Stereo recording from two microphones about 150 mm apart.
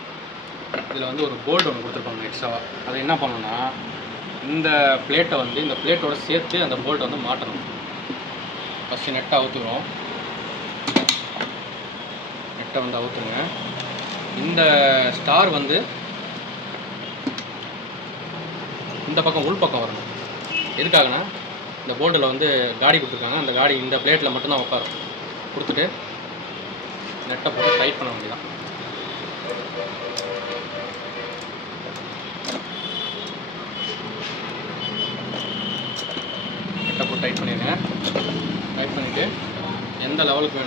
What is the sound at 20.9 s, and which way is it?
Speech, 60° right (ahead or behind).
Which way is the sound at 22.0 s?
45° right (ahead or behind).